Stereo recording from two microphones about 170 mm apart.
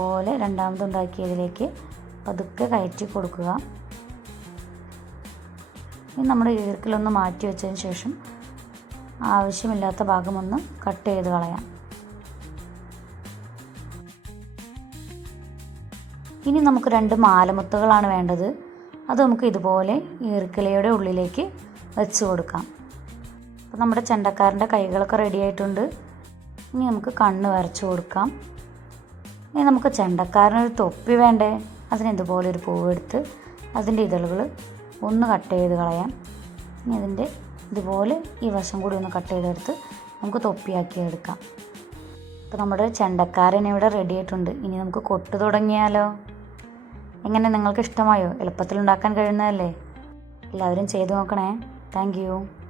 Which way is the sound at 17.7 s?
Centre (ahead or behind).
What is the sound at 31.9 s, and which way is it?
A woman's voice, 5° right (ahead or behind).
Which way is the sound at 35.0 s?
25° right (ahead or behind).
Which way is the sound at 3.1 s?
20° right (ahead or behind).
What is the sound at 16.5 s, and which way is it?
Speech, centre (ahead or behind).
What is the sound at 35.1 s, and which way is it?
A woman's voice, 5° right (ahead or behind).